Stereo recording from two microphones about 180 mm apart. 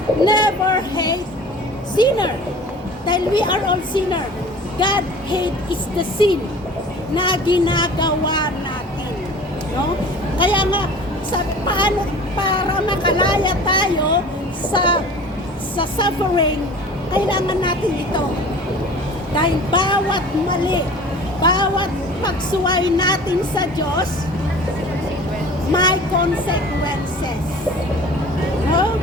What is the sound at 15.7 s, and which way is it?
A woman's voice, 25° left (ahead or behind).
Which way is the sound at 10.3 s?
25° left (ahead or behind).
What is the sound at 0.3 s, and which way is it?
Speech, 25° left (ahead or behind).